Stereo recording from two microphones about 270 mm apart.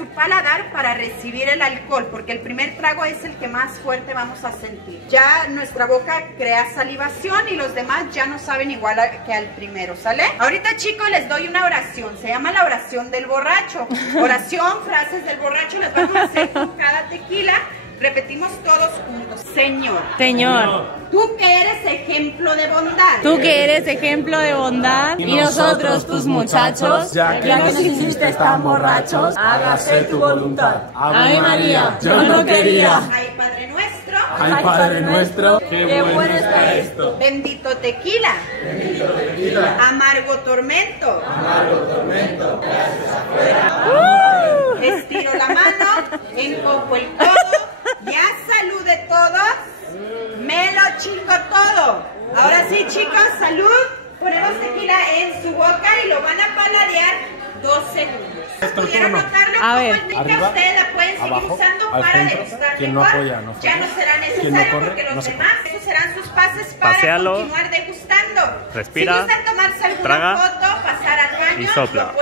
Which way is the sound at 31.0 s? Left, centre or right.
Left.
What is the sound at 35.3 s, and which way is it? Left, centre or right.
Speech, centre.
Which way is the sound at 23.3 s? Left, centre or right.
Centre.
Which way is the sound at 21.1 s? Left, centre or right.
Centre.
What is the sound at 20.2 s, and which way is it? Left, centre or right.
A woman's voice, centre.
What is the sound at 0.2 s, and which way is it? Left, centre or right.
A woman's voice, centre.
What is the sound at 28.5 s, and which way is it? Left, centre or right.
A capella, centre.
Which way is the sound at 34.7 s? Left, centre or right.
Centre.